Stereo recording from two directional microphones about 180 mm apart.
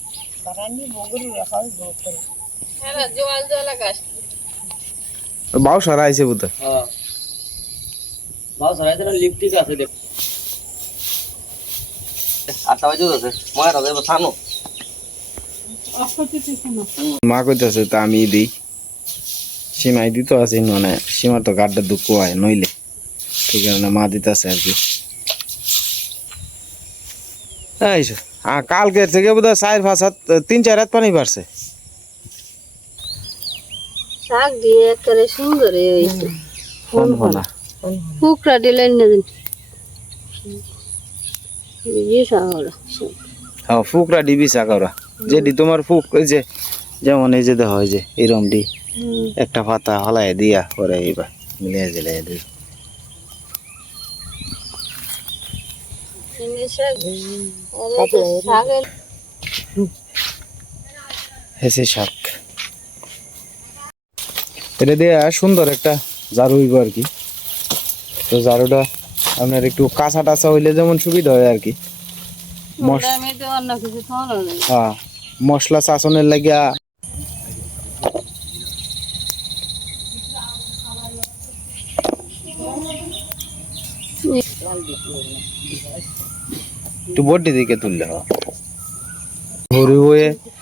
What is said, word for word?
বাউ সরাইছে বুঝতে হ্যাঁ বাউ সরাইছে না লিফটিক আছে দেখ আটটা বাজে আছে ময়া রাতে বসানো মা কইতাছে তা আমি দেই সীমাই দিত আছে মানে সীমার তো গাড্ডা দুঃখ হয় নইলে ঠিক আছে না মা দিতাছে আর কি এই আ কালকে থেকে বোধহয় চার পাঁচ হাত তিন চার হাত পানি বাড়ছে শাক দিয়ে করে সুন্দর হইছে ফোন ফোনা ফুকরা দিলেন না দিন এই শাকরা হ্যাঁ ফুকরা দিবি শাকরা যেডি তোমার ফুক যে যেমন এই যে হয় যে এরকম দি একটা পাতা হলায় দিয়া পরে এইবা মিলিয়ে দিলে দি হেসে শাক এটা দিয়ে সুন্দর একটা ঝাড়ু হইব আর কি তো ঝাড়ুটা আপনার একটু কাঁচা টাচা হইলে যেমন সুবিধা হয় আর কি হ্যাঁ মশলা শাসনের লাগিয়া একটু বড্ডি দিকে তুললে হরি হয়ে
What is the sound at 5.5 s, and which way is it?
Speech, centre (ahead or behind).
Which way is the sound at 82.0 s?
15° right (ahead or behind).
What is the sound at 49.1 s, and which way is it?
Speech, 15° right (ahead or behind).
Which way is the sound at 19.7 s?
10° left (ahead or behind).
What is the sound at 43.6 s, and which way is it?
Speech, 5° left (ahead or behind).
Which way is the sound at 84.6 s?
50° right (ahead or behind).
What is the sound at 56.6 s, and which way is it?
Speech, 5° right (ahead or behind).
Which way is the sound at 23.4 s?
5° left (ahead or behind).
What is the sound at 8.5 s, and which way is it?
Speech, 45° left (ahead or behind).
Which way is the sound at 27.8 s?
5° left (ahead or behind).